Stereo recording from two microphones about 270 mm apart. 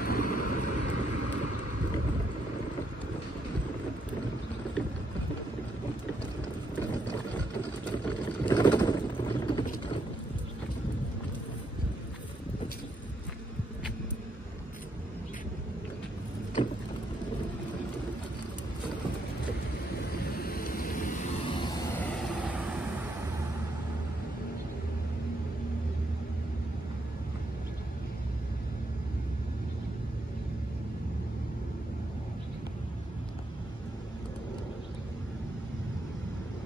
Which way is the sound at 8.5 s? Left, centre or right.
Centre.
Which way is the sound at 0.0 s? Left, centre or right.
Left.